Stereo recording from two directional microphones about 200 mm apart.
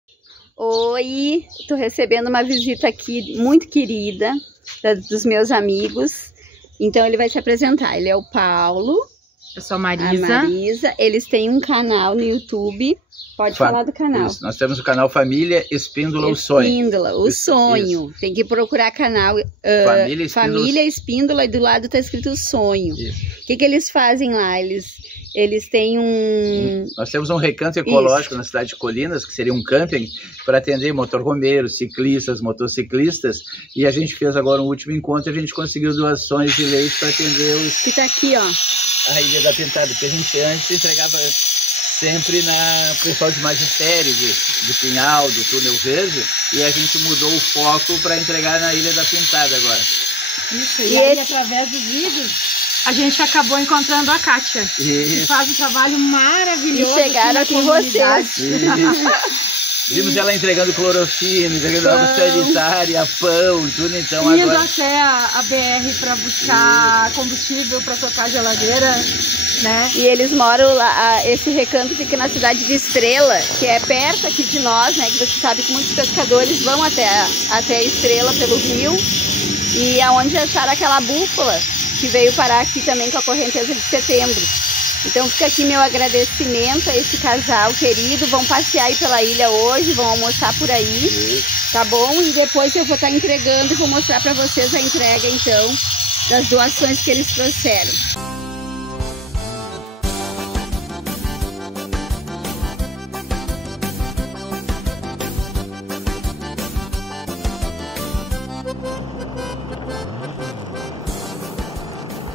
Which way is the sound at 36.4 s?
50° left (ahead or behind).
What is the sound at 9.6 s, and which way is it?
A woman's voice, 10° right (ahead or behind).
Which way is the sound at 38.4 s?
30° left (ahead or behind).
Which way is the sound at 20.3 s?
45° right (ahead or behind).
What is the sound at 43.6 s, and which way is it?
Speech, 60° left (ahead or behind).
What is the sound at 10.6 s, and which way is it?
A woman's voice, 50° right (ahead or behind).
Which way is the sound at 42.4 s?
35° right (ahead or behind).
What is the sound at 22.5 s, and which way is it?
Speech, 45° right (ahead or behind).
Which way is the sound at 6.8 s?
40° right (ahead or behind).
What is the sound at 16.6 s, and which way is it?
Speech, 45° right (ahead or behind).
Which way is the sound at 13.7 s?
40° right (ahead or behind).